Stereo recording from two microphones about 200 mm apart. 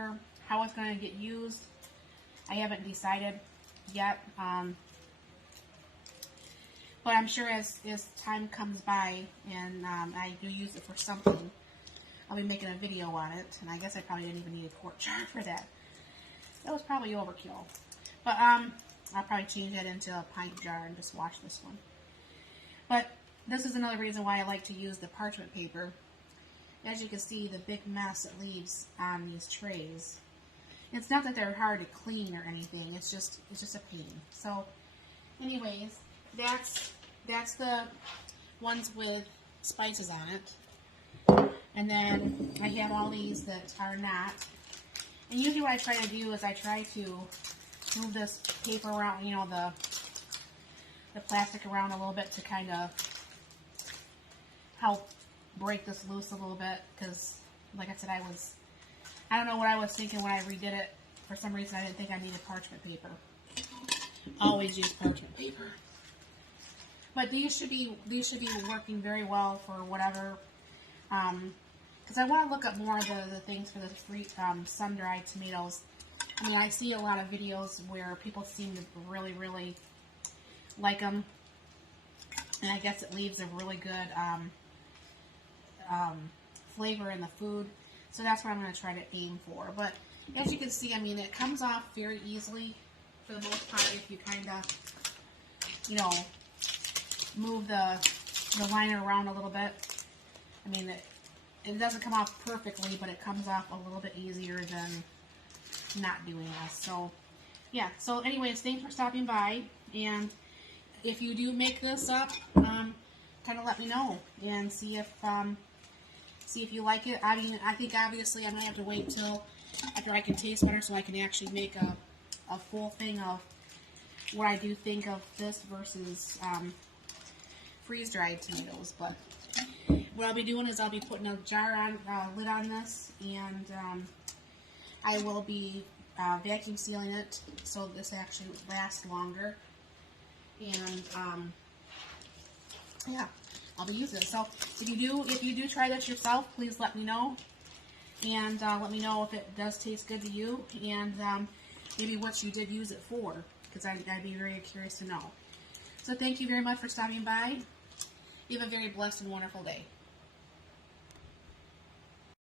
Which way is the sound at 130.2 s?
30° left (ahead or behind).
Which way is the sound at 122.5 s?
10° left (ahead or behind).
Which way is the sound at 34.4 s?
15° left (ahead or behind).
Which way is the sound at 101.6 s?
10° left (ahead or behind).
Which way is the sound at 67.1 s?
15° left (ahead or behind).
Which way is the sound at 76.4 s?
20° left (ahead or behind).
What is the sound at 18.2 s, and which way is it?
A woman's voice, 10° left (ahead or behind).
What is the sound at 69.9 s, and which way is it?
A woman's voice, 10° left (ahead or behind).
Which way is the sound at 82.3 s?
10° left (ahead or behind).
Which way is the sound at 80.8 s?
10° left (ahead or behind).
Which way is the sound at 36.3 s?
10° left (ahead or behind).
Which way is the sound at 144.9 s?
10° left (ahead or behind).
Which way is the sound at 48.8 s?
10° left (ahead or behind).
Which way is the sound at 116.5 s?
10° left (ahead or behind).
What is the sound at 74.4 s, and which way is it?
A woman's voice, 5° left (ahead or behind).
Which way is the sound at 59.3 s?
10° left (ahead or behind).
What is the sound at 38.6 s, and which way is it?
A woman's voice, 25° left (ahead or behind).